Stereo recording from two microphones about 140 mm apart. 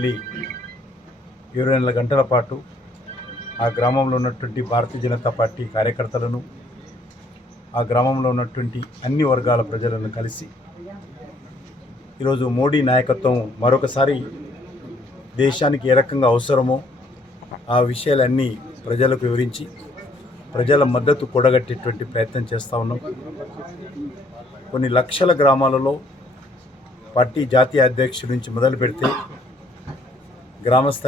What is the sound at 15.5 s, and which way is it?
Speech, 35° left (ahead or behind).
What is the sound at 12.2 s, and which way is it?
Speech, 35° left (ahead or behind).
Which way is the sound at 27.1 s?
35° left (ahead or behind).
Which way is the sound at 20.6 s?
40° left (ahead or behind).